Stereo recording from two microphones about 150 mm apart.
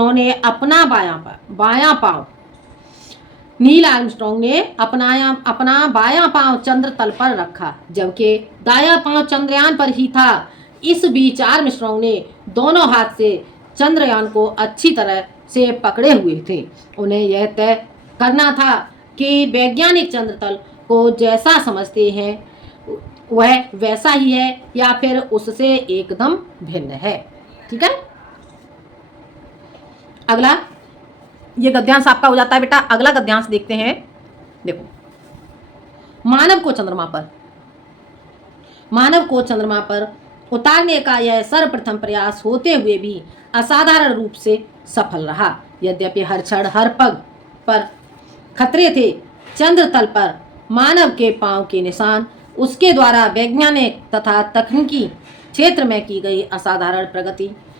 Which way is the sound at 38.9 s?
40° right (ahead or behind).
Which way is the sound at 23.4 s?
35° right (ahead or behind).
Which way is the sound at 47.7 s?
40° right (ahead or behind).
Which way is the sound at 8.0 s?
40° right (ahead or behind).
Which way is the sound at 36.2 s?
40° right (ahead or behind).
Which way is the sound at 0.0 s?
35° right (ahead or behind).